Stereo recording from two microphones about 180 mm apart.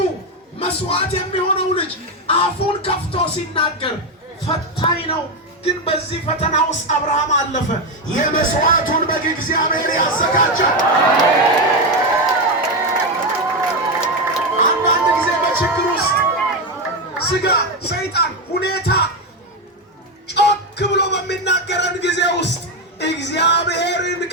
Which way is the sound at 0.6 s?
35° left (ahead or behind).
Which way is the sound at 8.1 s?
50° left (ahead or behind).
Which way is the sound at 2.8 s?
30° left (ahead or behind).